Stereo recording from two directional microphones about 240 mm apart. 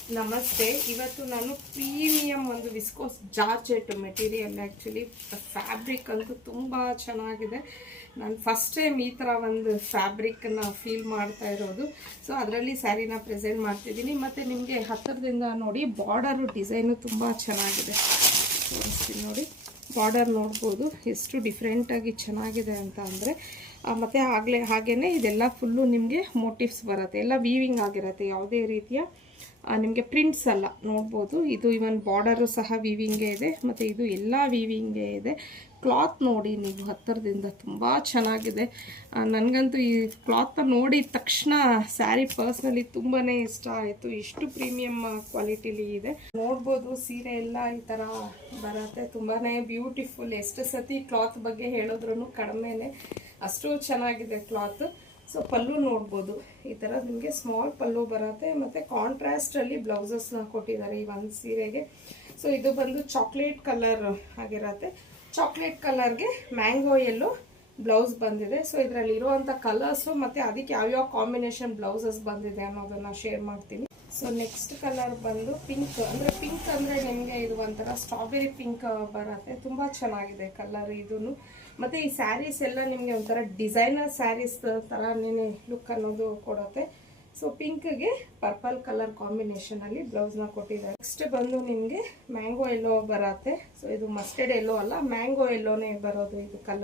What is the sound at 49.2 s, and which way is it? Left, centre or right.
A woman's voice, centre.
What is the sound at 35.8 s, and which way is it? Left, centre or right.
Speech, right.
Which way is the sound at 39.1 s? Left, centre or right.
Right.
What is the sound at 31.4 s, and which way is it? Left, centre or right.
Speech, right.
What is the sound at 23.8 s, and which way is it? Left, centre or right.
Speech, right.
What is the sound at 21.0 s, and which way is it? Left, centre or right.
Speech, right.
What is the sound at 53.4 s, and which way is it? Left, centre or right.
A woman's voice, centre.